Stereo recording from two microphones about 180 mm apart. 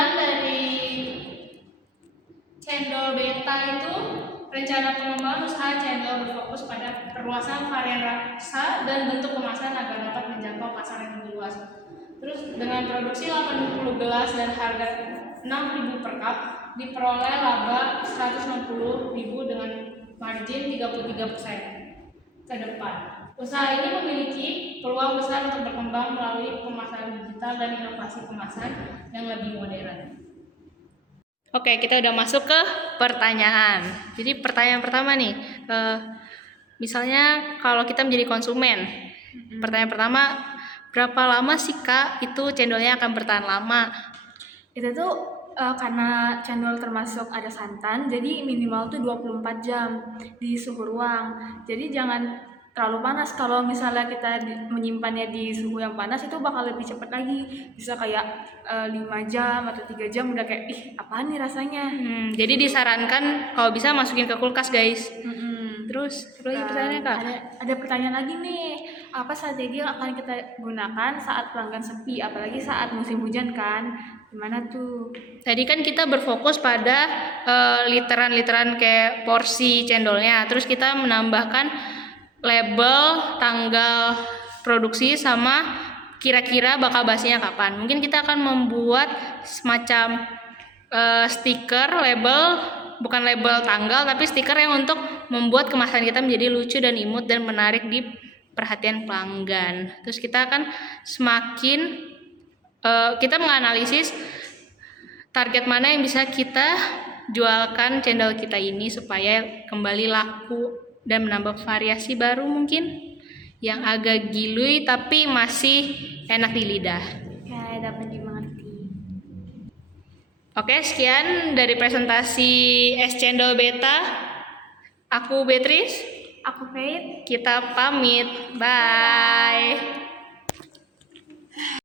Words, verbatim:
Dari Cendol Beta itu, rencana pengembangan usaha cendol berfokus pada perluasan varian rasa dan bentuk kemasan agar dapat menjangkau pasar yang lebih luas. Terus dengan produksi delapan puluh gelas dan harga enam ribu per cup, diperoleh laba seratus enam puluh ribu dengan margin tiga puluh tiga persen ke depan. Usaha ini memiliki peluang besar untuk berkembang melalui pemasaran digital dan inovasi kemasan yang lebih modern. Oke, kita udah masuk ke pertanyaan. Jadi pertanyaan pertama nih, uh, misalnya kalau kita menjadi konsumen, mm-hmm. pertanyaan pertama, berapa lama sih Kak itu cendolnya akan bertahan lama? Itu tuh uh, karena cendol termasuk ada santan, jadi minimal tuh dua puluh empat jam di suhu ruang. Jadi jangan terlalu panas. Kalau misalnya kita di, menyimpannya di suhu yang panas itu bakal lebih cepat lagi, bisa kayak uh, lima jam atau tiga jam udah kayak ih apaan nih rasanya. hmm, jadi disarankan kalau bisa masukin ke kulkas guys. hmm. Terus lagi pertanyaannya Kak, ada, ada pertanyaan lagi nih, apa strategi yang akan kita gunakan saat pelanggan sepi, apalagi saat musim hujan kan? Gimana tuh? Tadi kan kita berfokus pada uh, literan-literan kayak porsi cendolnya, terus kita menambahkan label, tanggal produksi, sama kira-kira bakal basinya kapan. Mungkin kita akan membuat semacam uh, stiker, label, bukan label tanggal, tapi stiker yang untuk membuat kemasan kita menjadi lucu dan imut dan menarik di perhatian pelanggan. Terus kita akan semakin, uh, kita menganalisis target mana yang bisa kita jualkan cendol kita ini supaya kembali laku dan menambah variasi baru mungkin yang agak gilui tapi masih enak di lidah. Ya, dapat dimengerti. Oke, sekian dari presentasi es cendol Beta. Aku Beatrice, aku Faith. Kita pamit. Bye. Bye.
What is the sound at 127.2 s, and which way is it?
A woman's voice, 20° left (ahead or behind).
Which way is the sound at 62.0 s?
25° left (ahead or behind).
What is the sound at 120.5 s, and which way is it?
A woman's voice, 20° left (ahead or behind).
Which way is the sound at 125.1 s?
20° left (ahead or behind).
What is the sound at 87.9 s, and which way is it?
A woman's voice, 20° left (ahead or behind).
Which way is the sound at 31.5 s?
50° left (ahead or behind).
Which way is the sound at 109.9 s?
25° left (ahead or behind).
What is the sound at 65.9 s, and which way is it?
A woman's voice, 25° left (ahead or behind).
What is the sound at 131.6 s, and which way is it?
Speech, 45° right (ahead or behind).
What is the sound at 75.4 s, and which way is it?
A woman's voice, 25° left (ahead or behind).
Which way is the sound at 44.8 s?
15° right (ahead or behind).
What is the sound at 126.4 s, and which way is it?
A woman's voice, 5° right (ahead or behind).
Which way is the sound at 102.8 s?
25° left (ahead or behind).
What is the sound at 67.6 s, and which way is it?
A woman's voice, 15° right (ahead or behind).